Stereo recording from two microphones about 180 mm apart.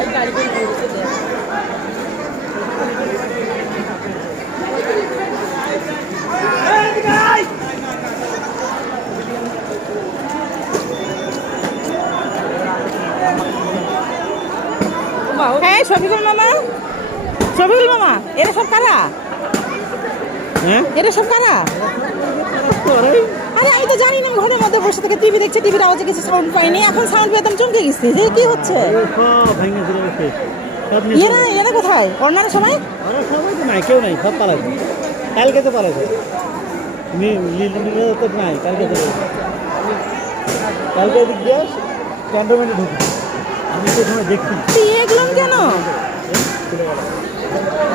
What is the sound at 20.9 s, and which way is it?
Speech, 30° left (ahead or behind).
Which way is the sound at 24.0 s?
30° left (ahead or behind).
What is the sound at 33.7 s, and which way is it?
Speech, 45° left (ahead or behind).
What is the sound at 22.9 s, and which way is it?
Speech, 45° left (ahead or behind).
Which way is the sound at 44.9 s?
25° left (ahead or behind).